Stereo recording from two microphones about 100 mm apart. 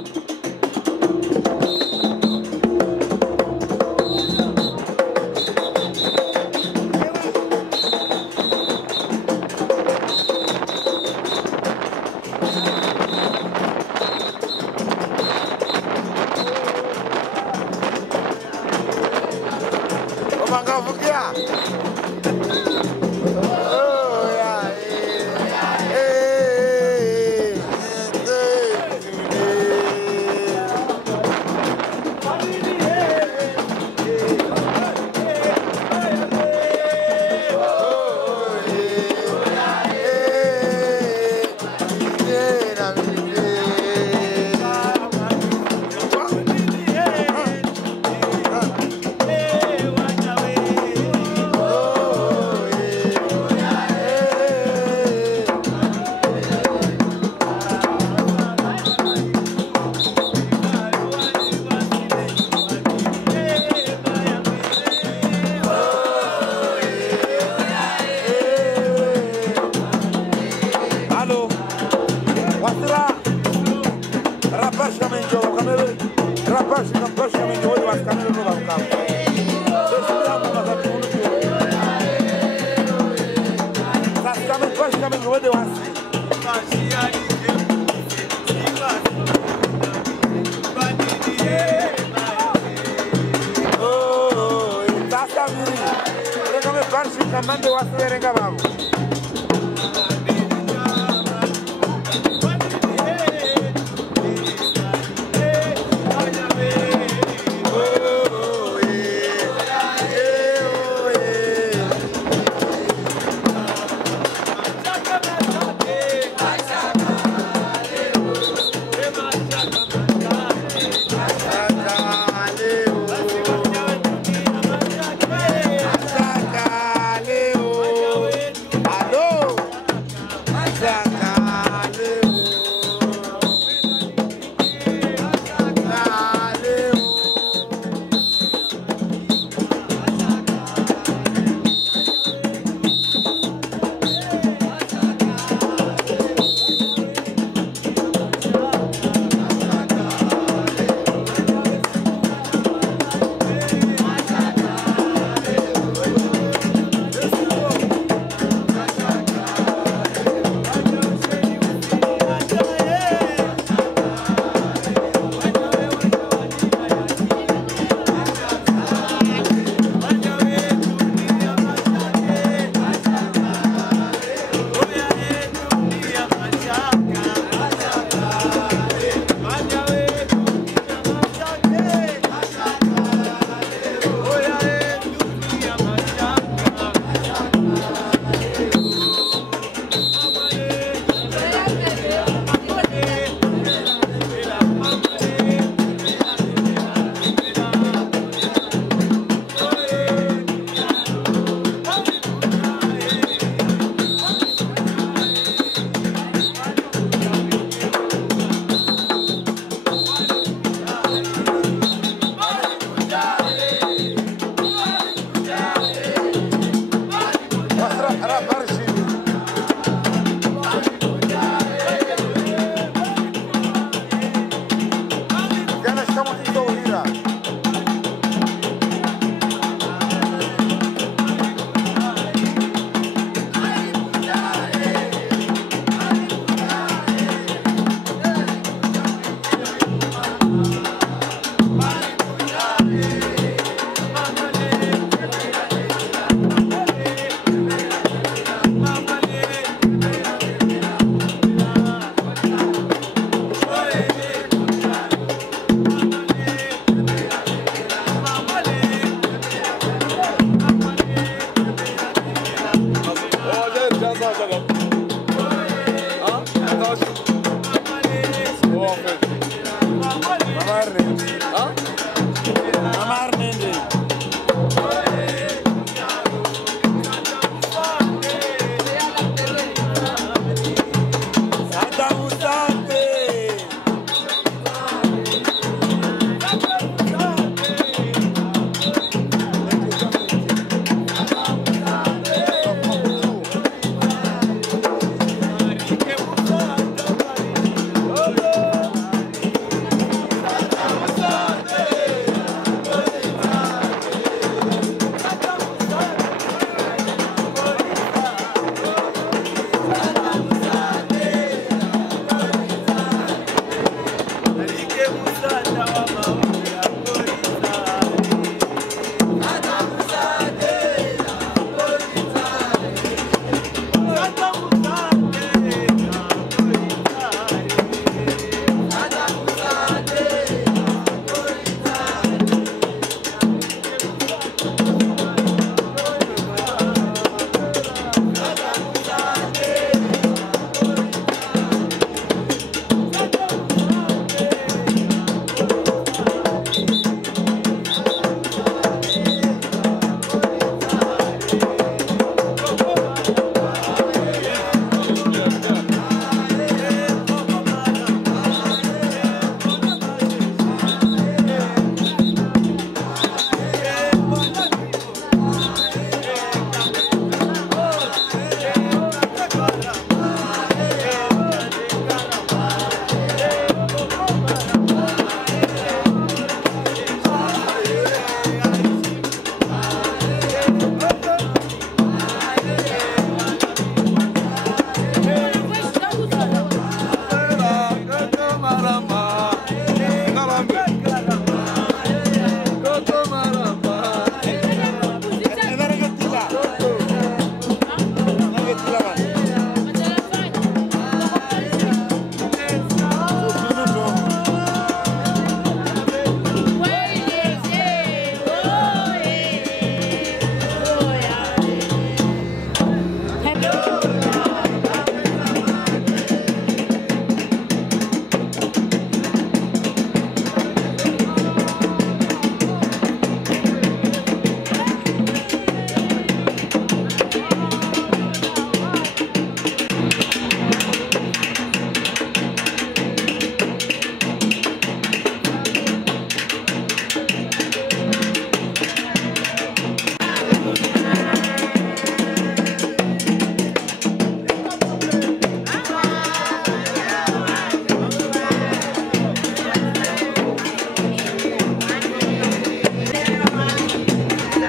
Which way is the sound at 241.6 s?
20° left (ahead or behind).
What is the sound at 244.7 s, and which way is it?
Music, 25° left (ahead or behind).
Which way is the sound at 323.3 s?
30° left (ahead or behind).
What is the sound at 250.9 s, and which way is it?
Music, 25° left (ahead or behind).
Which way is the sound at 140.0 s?
20° left (ahead or behind).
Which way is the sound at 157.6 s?
20° left (ahead or behind).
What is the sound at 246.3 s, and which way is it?
Music, 20° left (ahead or behind).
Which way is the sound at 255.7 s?
25° left (ahead or behind).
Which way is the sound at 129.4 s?
30° left (ahead or behind).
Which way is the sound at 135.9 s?
15° left (ahead or behind).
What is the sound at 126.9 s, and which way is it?
Music, 20° left (ahead or behind).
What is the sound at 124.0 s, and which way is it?
Music, 35° left (ahead or behind).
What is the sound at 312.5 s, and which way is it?
Music, 40° left (ahead or behind).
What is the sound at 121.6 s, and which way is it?
Music, 20° left (ahead or behind).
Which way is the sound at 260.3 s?
25° left (ahead or behind).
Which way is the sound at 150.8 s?
25° right (ahead or behind).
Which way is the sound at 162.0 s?
Centre (ahead or behind).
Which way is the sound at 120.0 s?
35° left (ahead or behind).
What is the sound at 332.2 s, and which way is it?
Music, 5° left (ahead or behind).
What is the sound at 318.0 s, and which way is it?
Music, 30° left (ahead or behind).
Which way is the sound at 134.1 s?
Centre (ahead or behind).